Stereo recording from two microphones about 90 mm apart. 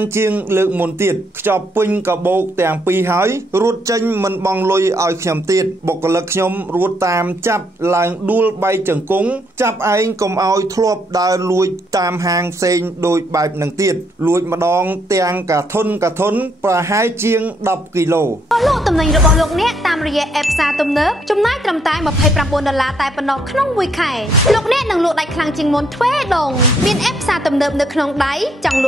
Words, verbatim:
chiên lượng môn tiệt cho pin cả bộ tàng pi hói ruột tranh mình bong lôi ở nhầm tiệt bọc lực nhom ruột tam chắp làng đua bay chừng cúng chắp anh cùng ao thọp đa lùi tam hàng sen đôi bài nằng tiệt lùi mà đong tàng cả thôn cả thôn và hai chiên đập kilo lộ tầm này được bao lục nét tam rìa ép xa tôm nớp trong nát trầm tay một hai trăm bốn đô la tại phần nọ không vui khải lục nét nằng lục đại khang chiên môn thuế đồng biên ép xa tầm nớp được không đáy chẳng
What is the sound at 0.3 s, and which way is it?
Speech, 25° right (ahead or behind).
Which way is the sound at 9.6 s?
30° right (ahead or behind).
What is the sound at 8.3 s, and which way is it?
Speech, 20° right (ahead or behind).